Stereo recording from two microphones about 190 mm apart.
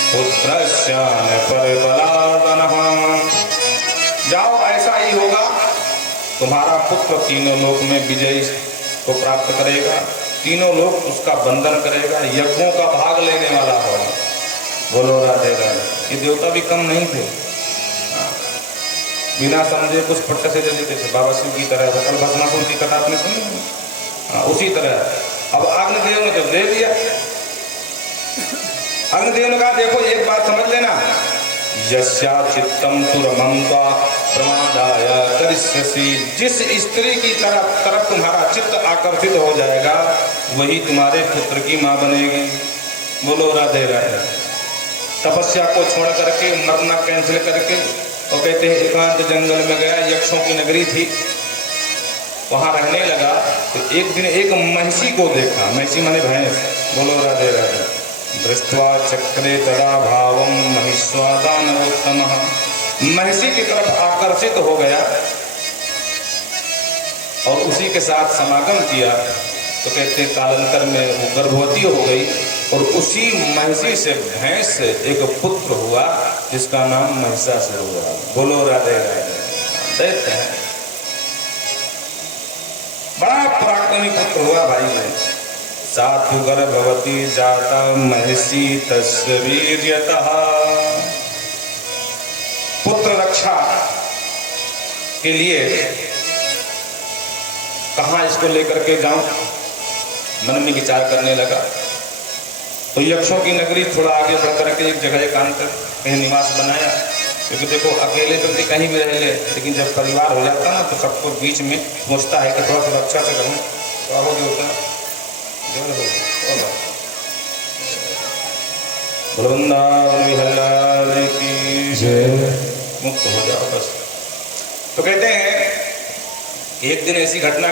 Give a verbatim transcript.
पुत्रस्यान परिबलादनः। जाओ, ऐसा ही होगा, तुम्हारा पुत्र तीनों लोक में विजय को प्राप्त करेगा, तीनों लोग उसका बंधन करेगा, यज्ञों का भाग लेने वाला होगा। बोलो राधे राधे। ये देवता भी कम नहीं थे, बिना समझे कुछ पट्ट से दे देते थे। बाबा शिव की तरह कल भस्मासुर की कथा आपने सुनी, उसी तरह अब अग्निदेव ने तो दे दिया। अग्निदेव ने कहा देखो एक बात समझ लेना, यस्या चित्तम तुरमं त्वा प्रमादाय करिष्यसि, जिस स्त्री की तरफ तरफ तुम्हारा चित्त आकर्षित हो जाएगा वही तुम्हारे पुत्र की मां बनेगी। बोलो राधे राधे। तपस्या को छोड़ करके, मरना कैंसिल करके, और कहते हैं एकांत जंगल में गया, यक्षों की नगरी थी, वहां रहने लगा। तो एक दिन एक महिषी को देखा, महिषी माने भैंस। बोलो राधे राधे। दृष्ट्वा चक्रे तदा भावम महिष्वादानवोत्तमः, महिषी की तरफ आकर्षित हो गया और उसी के साथ समागम किया। तो कहते कालांतर में वो गर्भवती हो गई और उसी महिषी से भैंस से एक पुत्र हुआ जिसका नाम महिषासुर हुआ। बोलो राधे राधे। देखते हैं बड़ा पराक्रमी पुत्र हुआ भाई में। सातु गर्भवती जाता महिषी तस्य वीर्यतः, पुत्र रक्षा के लिए कहाँ इसको लेकर के जाऊं, मन में विचार करने लगा। तो यक्षों की नगरी थोड़ा आगे बढ़ करके एक जगह एकांत कहीं निवास बनाया, क्योंकि देखो अकेले व्यक्ति कहीं भी रह ले, लेकिन जब परिवार हो जाता ना तो सबको बीच में सोचता है कि थोड़ा सुरक्षा से रहूं। तो हो होता है वृंदावन विहल्लाल की जय, मुक्त हो जाओ बस। तो कहते हैं एक दिन ऐसी घटना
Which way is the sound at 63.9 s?
55° left (ahead or behind).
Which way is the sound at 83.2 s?
55° left (ahead or behind).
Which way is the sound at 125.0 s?
55° left (ahead or behind).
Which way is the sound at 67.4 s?
55° left (ahead or behind).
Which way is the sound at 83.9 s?
55° left (ahead or behind).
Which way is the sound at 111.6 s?
50° left (ahead or behind).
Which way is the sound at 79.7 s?
55° left (ahead or behind).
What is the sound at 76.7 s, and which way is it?
Speech, 55° left (ahead or behind).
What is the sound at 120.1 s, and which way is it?
Mantra, 55° left (ahead or behind).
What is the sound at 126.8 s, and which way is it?
Mantra, 55° left (ahead or behind).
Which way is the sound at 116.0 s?
55° left (ahead or behind).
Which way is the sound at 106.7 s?
55° left (ahead or behind).